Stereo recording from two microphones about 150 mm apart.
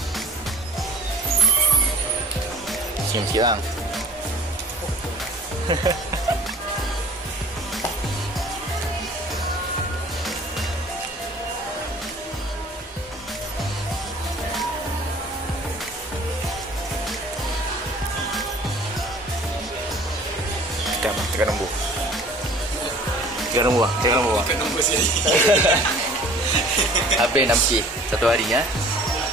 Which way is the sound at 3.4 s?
30° right (ahead or behind).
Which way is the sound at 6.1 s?
20° right (ahead or behind).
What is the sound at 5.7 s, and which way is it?
Speech, 30° right (ahead or behind).